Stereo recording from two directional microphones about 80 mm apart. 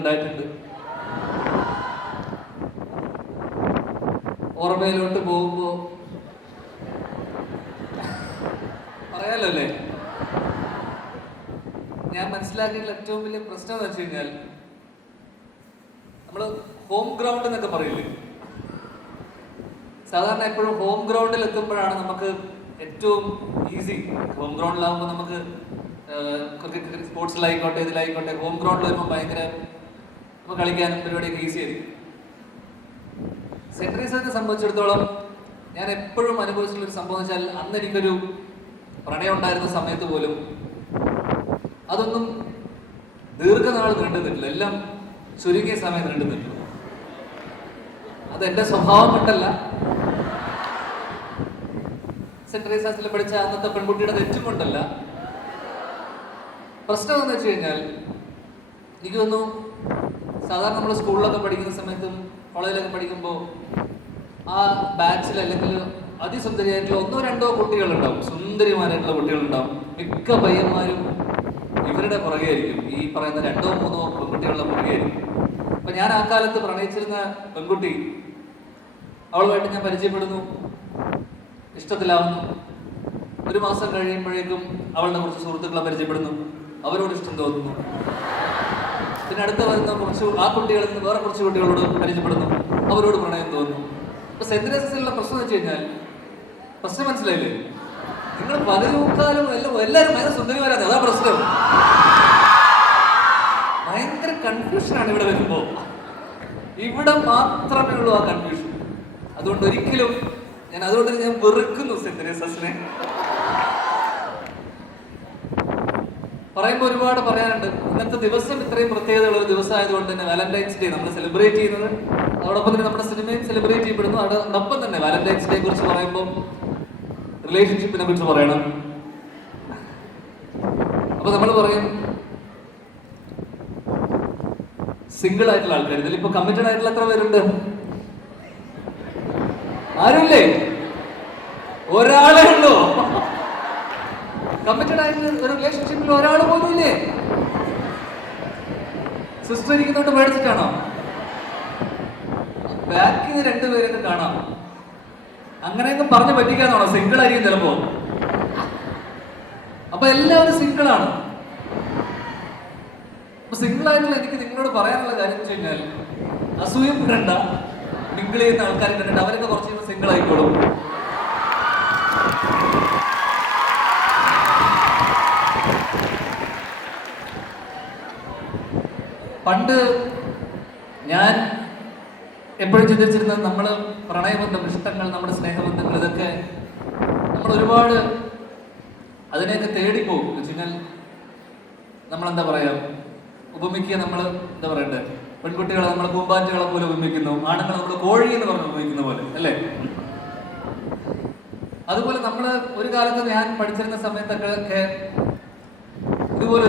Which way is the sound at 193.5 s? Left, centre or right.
Left.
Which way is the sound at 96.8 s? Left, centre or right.
Left.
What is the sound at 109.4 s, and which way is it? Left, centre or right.
Speech, left.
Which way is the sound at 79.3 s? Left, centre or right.
Left.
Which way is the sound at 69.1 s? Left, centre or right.
Left.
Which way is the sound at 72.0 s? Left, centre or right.
Left.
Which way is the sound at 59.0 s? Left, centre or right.
Left.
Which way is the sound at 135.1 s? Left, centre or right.
Left.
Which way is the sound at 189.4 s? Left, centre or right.
Left.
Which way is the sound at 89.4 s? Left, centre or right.
Left.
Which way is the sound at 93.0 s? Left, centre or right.
Left.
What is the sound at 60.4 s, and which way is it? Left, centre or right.
A man's voice, left.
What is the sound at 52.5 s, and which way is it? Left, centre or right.
A man's voice, left.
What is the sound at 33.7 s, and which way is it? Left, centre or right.
A man's voice, left.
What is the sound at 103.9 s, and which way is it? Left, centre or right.
A woman's voice, left.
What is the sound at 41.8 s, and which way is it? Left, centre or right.
A man's voice, left.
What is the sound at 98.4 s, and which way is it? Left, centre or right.
Speech, left.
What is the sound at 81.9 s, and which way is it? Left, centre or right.
A man's voice, left.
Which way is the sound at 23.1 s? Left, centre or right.
Left.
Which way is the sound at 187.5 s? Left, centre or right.
Left.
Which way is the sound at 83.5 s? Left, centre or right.
Left.